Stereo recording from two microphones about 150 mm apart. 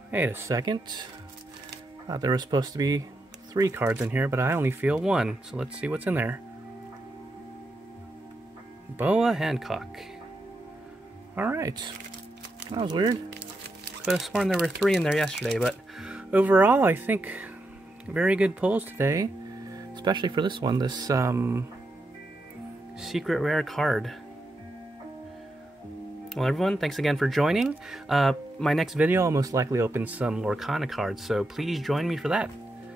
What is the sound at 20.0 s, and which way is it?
Speech, 30° right (ahead or behind).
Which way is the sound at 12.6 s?
30° right (ahead or behind).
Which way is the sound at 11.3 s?
10° right (ahead or behind).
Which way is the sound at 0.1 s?
15° right (ahead or behind).